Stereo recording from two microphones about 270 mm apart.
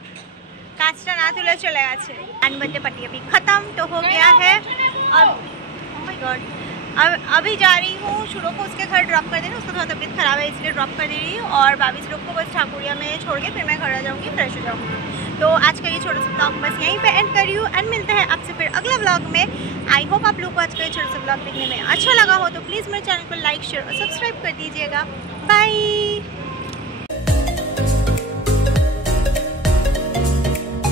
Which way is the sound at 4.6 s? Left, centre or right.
Right.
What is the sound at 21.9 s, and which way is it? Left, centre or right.
Speech, centre.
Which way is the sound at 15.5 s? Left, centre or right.
Centre.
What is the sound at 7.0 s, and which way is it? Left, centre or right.
Speech, centre.